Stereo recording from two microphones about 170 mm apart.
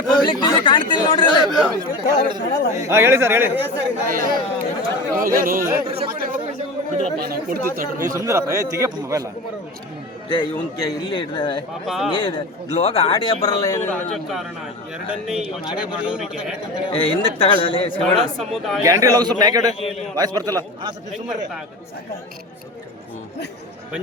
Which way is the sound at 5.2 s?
55° right (ahead or behind).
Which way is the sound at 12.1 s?
25° left (ahead or behind).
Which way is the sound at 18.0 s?
Centre (ahead or behind).